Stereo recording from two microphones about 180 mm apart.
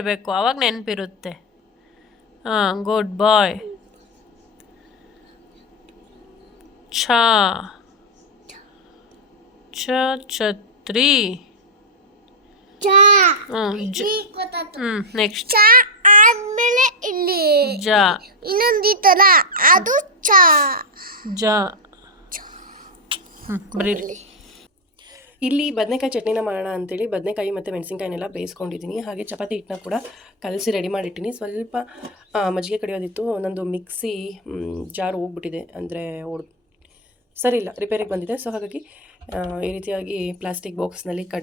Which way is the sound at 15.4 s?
55° right (ahead or behind).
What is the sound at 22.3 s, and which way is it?
Whispering, 50° right (ahead or behind).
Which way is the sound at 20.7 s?
55° right (ahead or behind).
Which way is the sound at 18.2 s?
55° right (ahead or behind).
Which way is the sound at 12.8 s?
45° right (ahead or behind).